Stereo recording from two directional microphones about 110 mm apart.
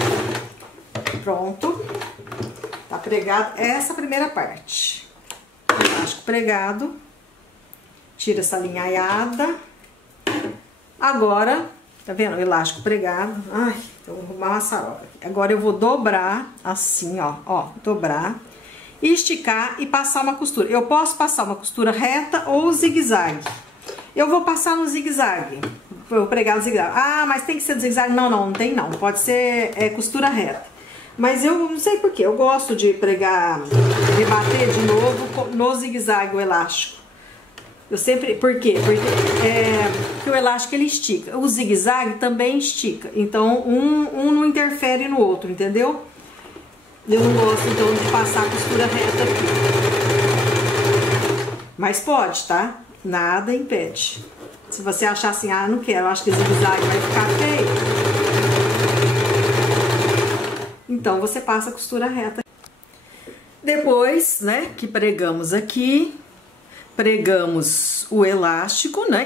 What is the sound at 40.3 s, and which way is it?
A woman's voice, 15° left (ahead or behind).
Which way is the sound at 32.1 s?
15° left (ahead or behind).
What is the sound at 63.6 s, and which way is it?
A woman's voice, 25° left (ahead or behind).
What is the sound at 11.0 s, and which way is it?
Speech, 25° left (ahead or behind).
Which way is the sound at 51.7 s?
20° left (ahead or behind).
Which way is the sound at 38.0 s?
15° left (ahead or behind).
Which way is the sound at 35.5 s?
20° left (ahead or behind).